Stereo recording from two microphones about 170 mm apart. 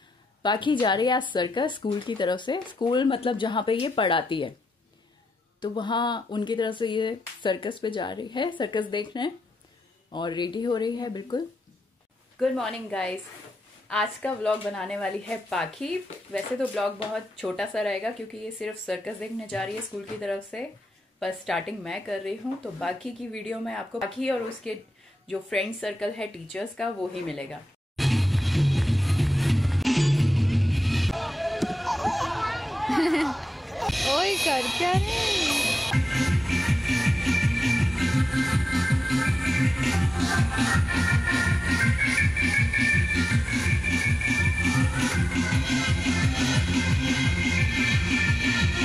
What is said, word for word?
पाखी जा रही है आज सर्कस स्कूल की तरफ से, स्कूल मतलब जहाँ पे ये पढ़ाती है, तो वहाँ उनकी तरफ से ये सर्कस पे जा रही है, सर्कस देखने, और रेडी हो रही है बिल्कुल। गुड मॉर्निंग गाइस, आज का व्लॉग बनाने वाली है पाखी। वैसे तो व्लॉग बहुत छोटा सा रहेगा क्योंकि ये सिर्फ सर्कस देखने जा रही है स्कूल की तरफ से, पर स्टार्टिंग मैं कर रही हूँ, तो बाकी की वीडियो में आपको पाखी और उसके जो फ्रेंड सर्कल है टीचर्स का वो ही मिलेगा। ओए कर क्या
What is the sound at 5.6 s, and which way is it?
Speech, 25° left (ahead or behind).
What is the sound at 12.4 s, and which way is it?
Speech, centre (ahead or behind).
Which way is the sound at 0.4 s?
25° left (ahead or behind).